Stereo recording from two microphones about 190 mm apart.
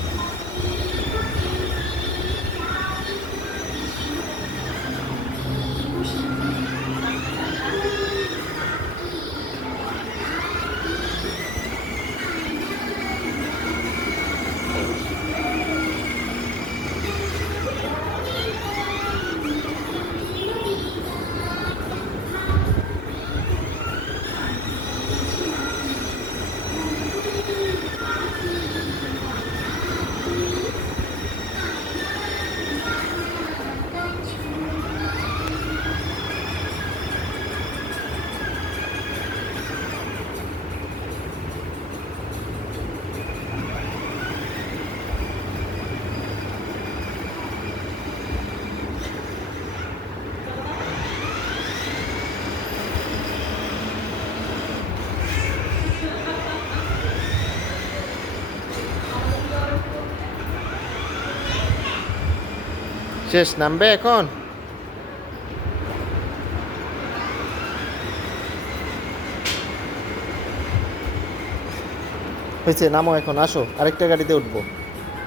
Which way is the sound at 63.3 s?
5° right (ahead or behind).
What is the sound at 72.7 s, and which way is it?
Speech, 15° right (ahead or behind).